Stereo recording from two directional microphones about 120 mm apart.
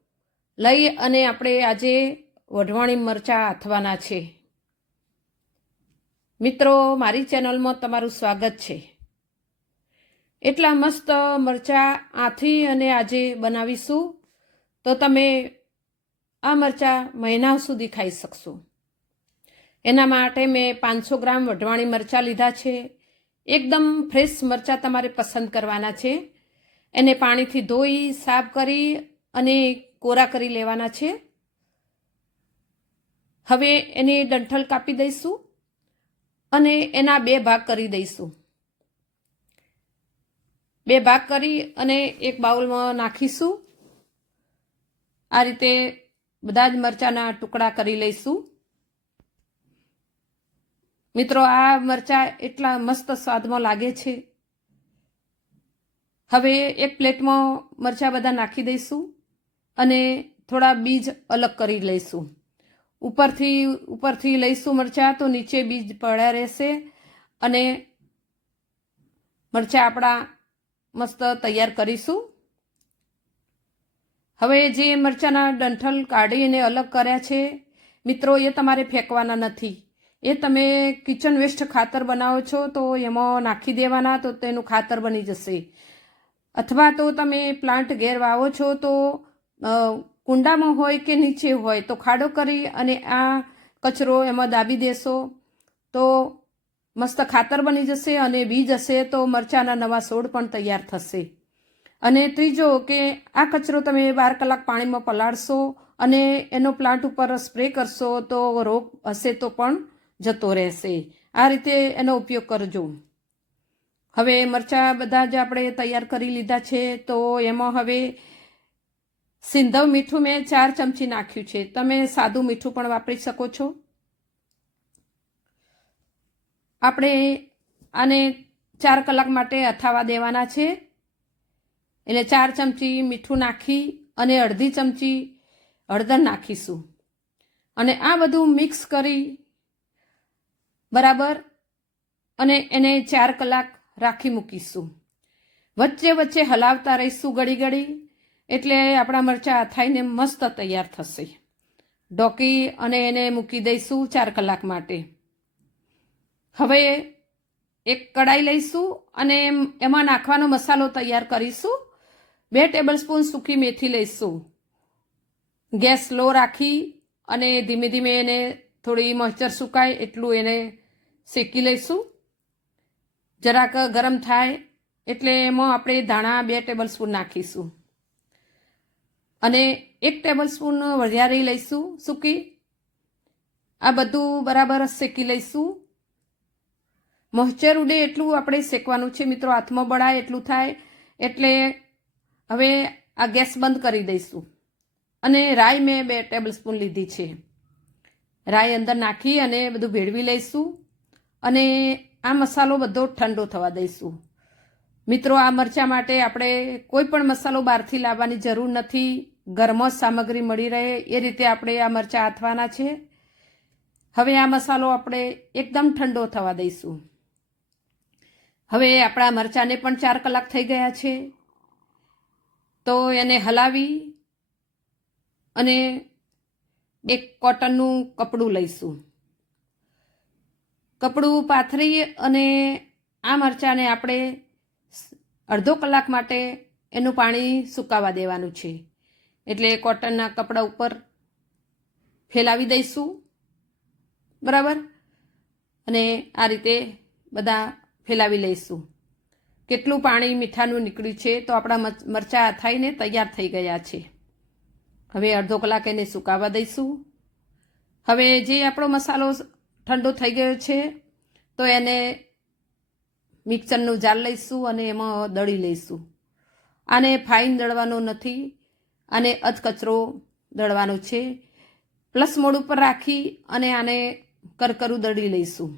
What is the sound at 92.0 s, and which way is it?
A woman's voice, 30° left (ahead or behind).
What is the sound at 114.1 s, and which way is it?
A woman's voice, 30° left (ahead or behind).